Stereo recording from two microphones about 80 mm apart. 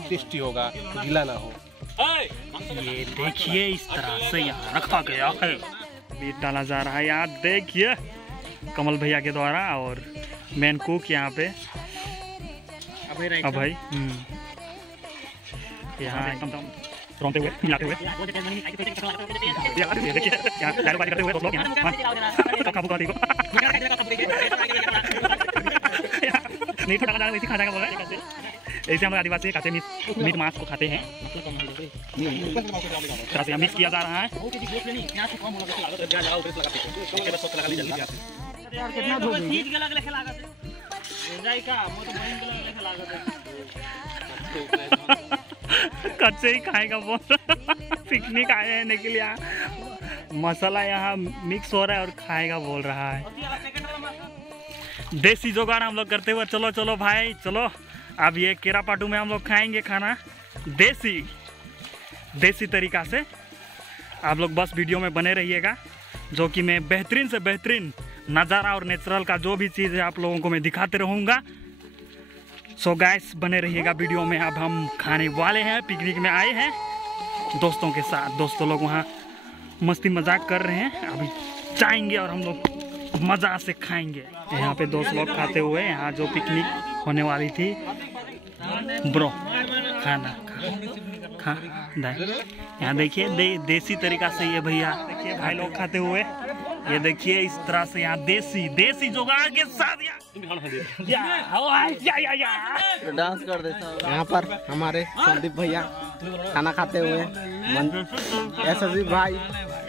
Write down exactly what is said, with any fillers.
Tasty होगा, गीला ना हो। ये देखिए इस तरह से यहाँ रखा गया है, मीट डाला जा रहा है यहाँ देखिए कमल भैया के द्वारा, और मेन कुक यहाँ पे अभय यहाँ एकदम रोते हुए मिलाते हुए यार ये देखिए यहाँ लाइव बात करते हुए दोस्त लोग यहाँ काबू काटी को नहीं तो डाला डाला वैसे खा जाएगा बोल रहा है। ऐसे हम आदिवासी खाते मीट मीट मांस को खाते हैं, तरह से मिक्स किया जा रहा है। कच्चे ही खाएगा वो पिकनिक आए हैं के लिए, मसाला यहाँ मिक्स हो रहा है और खाएगा बोल रहा है। देसी जुगाड़ हम लोग करते हुए चलो चलो भाई चलो, अब ये केरा पाटू में हम लोग खाएंगे खाना देसी देसी तरीका से। आप लोग बस वीडियो में बने रहिएगा, जो कि मैं बेहतरीन से बेहतरीन नज़ारा और नेचुरल का जो भी चीज़ है आप लोगों को मैं दिखाते रहूँगा। सो गाइस बने रहिएगा वीडियो में। अब हम खाने वाले हैं, पिकनिक में आए हैं दोस्तों के साथ, दोस्तों लोग वहाँ मस्ती मजाक कर रहे हैं, अभी जाएंगे और हम लोग मज़ा से खाएंगे। यहाँ पे दोस्त लोग खाते हुए, यहाँ जो पिकनिक होने वाली थी ब्रो खाना खा खा यहाँ देखिए दे, देसी तरीका से ये भैया देखिए भाई लोग खाते हुए, ये देखिए इस तरह से यहाँ देसी देसी जुगाड़ के साथ या, या, या, या। डांस कर देता यहाँ पर हमारे संदीप भैया खाना खाते हुए, यशस्वी भाई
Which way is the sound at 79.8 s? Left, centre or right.
Centre.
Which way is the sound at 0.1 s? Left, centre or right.
Right.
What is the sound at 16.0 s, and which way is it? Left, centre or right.
Speech, centre.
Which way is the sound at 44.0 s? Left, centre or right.
Centre.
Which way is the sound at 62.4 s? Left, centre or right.
Centre.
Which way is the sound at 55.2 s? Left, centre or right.
Centre.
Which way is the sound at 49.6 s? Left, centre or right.
Centre.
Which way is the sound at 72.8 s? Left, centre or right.
Centre.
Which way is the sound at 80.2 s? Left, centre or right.
Centre.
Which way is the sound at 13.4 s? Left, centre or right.
Centre.